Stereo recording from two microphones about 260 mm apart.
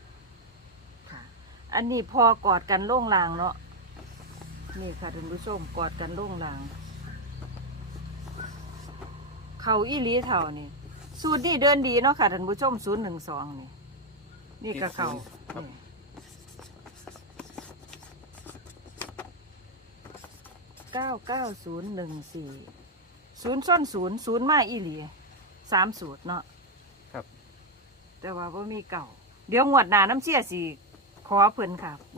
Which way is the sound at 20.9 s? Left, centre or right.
Centre.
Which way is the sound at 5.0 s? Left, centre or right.
Centre.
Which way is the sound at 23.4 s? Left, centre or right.
Centre.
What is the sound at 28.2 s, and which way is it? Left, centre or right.
Speech, centre.